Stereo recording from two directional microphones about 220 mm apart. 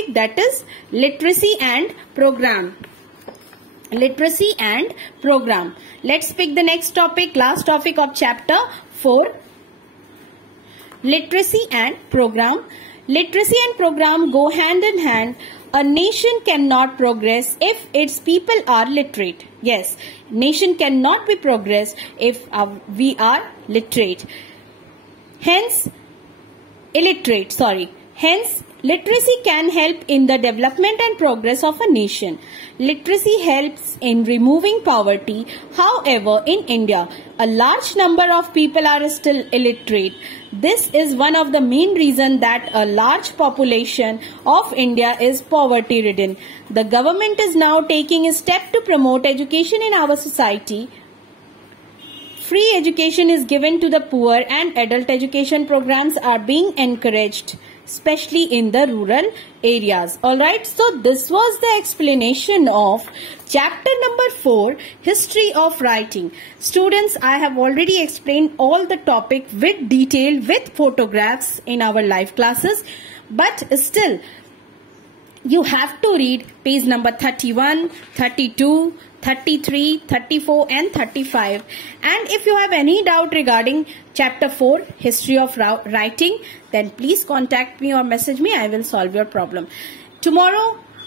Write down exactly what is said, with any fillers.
that is literacy and program. Literacy and program. Let's pick the next topic, last topic of chapter four. Literacy and program. Literacy and program go hand in hand. A nation cannot progress if its people are literate. Yes, nation cannot be progressed if uh, we are literate. Hence, illiterate, sorry. Hence, literacy can help in the development and progress of a nation. Literacy helps in removing poverty. However, in India, a large number of people are still illiterate. This is one of the main reasons that a large population of India is poverty-ridden. The government is now taking a step to promote education in our society. Free education is given to the poor and adult education programs are being encouraged, especially in the rural areas. Alright, so this was the explanation of chapter number four, History of Writing. Students, I have already explained all the topic with detail with photographs in our live classes, but still you have to read page number thirty-one, thirty-two, thirty-three, thirty-four and thirty-five. And if you have any doubt regarding chapter four, History of Writing, then please contact me or message me. I will solve your problem. Tomorrow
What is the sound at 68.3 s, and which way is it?
A woman's voice, 30° right (ahead or behind).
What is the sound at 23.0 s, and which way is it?
A woman's voice, 30° right (ahead or behind).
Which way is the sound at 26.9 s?
30° right (ahead or behind).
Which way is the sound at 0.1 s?
35° right (ahead or behind).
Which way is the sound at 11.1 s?
35° right (ahead or behind).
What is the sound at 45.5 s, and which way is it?
A woman's voice, 25° right (ahead or behind).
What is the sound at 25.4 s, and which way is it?
A woman's voice, 30° right (ahead or behind).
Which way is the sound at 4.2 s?
35° right (ahead or behind).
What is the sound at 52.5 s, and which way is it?
A woman's voice, 30° right (ahead or behind).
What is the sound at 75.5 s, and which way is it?
A woman's voice, 35° right (ahead or behind).